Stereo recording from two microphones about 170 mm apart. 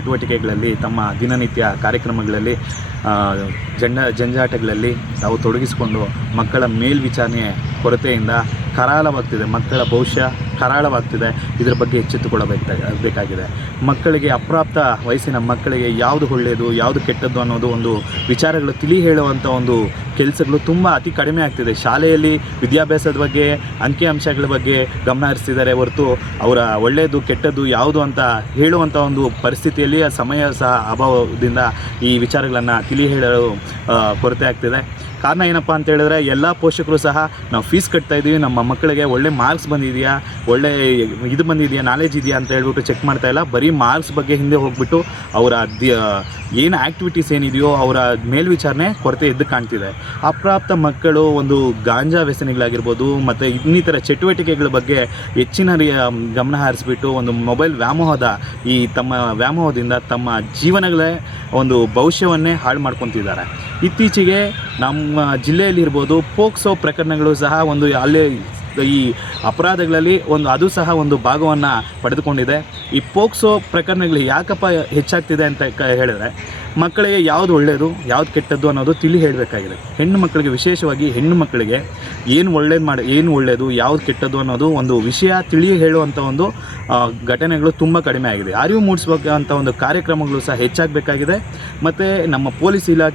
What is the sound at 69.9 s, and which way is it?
Speech, 30° right (ahead or behind).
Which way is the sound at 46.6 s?
25° right (ahead or behind).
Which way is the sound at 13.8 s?
25° right (ahead or behind).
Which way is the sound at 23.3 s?
30° right (ahead or behind).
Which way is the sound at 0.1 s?
30° right (ahead or behind).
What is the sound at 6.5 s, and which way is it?
Speech, 25° right (ahead or behind).